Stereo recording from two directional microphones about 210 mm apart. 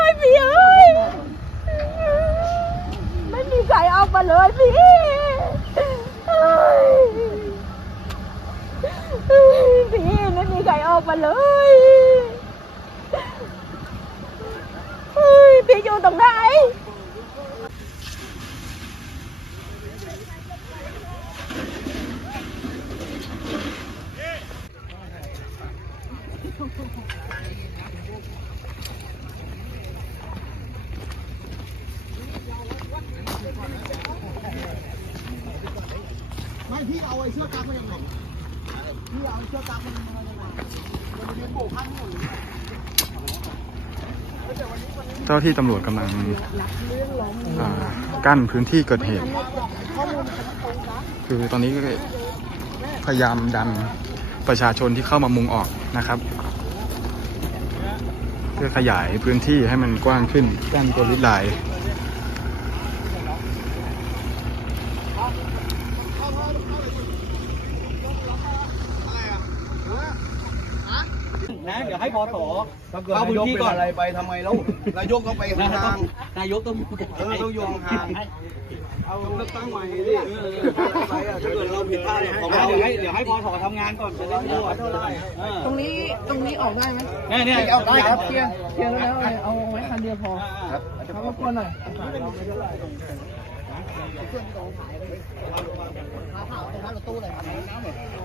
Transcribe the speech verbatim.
ไม่พี่เอ้ยไม่มีใครเอามาเลยพี่พี่ไม่มีใครออกมาเลยพี่อยู่ตรงไหนไม่พี่เอาไอ้เชือกกางมาอย่างไรพี่เอาเชือกกางมันมาอย่างไรมันจะมีโบกข้างหมดเจ้าที่ตำรวจกำลังกั้นพื้นที่เกิดเหตุคือตอนนี้ก็พยายามดันประชาชนที่เข้ามามุงออกนะครับเพื่อขยายพื้นที่ให้มันกว้างขึ้นกั้นตัวลิดลายนะเดี๋ยวให้พอต่อเข้าพื้นที่ก่อนอะไรไปทำไมแล้วนายกต้องไปห่างนายกต้องเออต้องโยงห่างเอาเลือกตั้งใหม่ดิไปอ่ะถ้าเกิดเราผิดพลาดเนี่ยของเราเดี๋ยวให้เดี๋ยวให้พอต่อทำงานก่อนจะได้ไม่รู้ตรงนี้ตรงนี้ออกได้ไหมเนี่ยเนี่ยเอาได้ครับเคลียร์เคลียร์แล้วเอาไว้คันเดียวพอครับเขาก็กวนหน่อย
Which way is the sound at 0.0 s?
Centre (ahead or behind).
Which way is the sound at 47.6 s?
5° left (ahead or behind).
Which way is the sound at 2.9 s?
5° left (ahead or behind).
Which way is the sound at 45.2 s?
10° left (ahead or behind).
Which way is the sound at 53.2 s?
20° left (ahead or behind).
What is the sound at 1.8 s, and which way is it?
Music, centre (ahead or behind).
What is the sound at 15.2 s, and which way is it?
Whimper, centre (ahead or behind).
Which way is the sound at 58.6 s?
10° left (ahead or behind).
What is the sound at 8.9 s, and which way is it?
Whimper, centre (ahead or behind).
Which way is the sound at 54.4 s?
Centre (ahead or behind).